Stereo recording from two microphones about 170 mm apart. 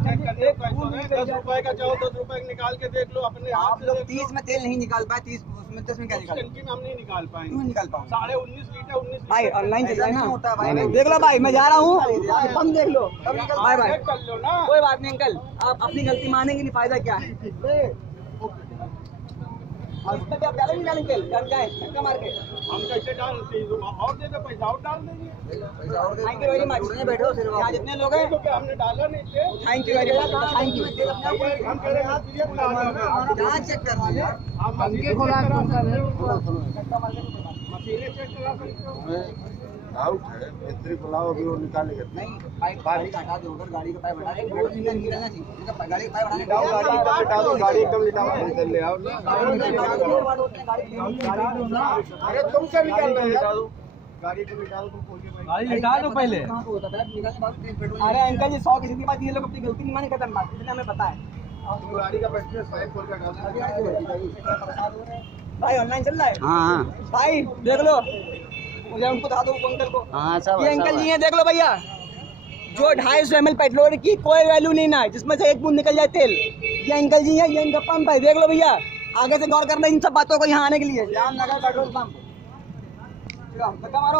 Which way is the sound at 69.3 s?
35° left (ahead or behind).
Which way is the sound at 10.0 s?
45° left (ahead or behind).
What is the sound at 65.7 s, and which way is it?
Speech, 40° left (ahead or behind).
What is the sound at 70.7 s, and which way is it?
A man's voice, 65° left (ahead or behind).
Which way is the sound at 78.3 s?
35° left (ahead or behind).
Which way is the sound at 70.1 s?
30° right (ahead or behind).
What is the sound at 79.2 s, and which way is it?
Speech, 25° left (ahead or behind).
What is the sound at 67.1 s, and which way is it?
Speech, 40° left (ahead or behind).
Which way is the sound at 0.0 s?
20° left (ahead or behind).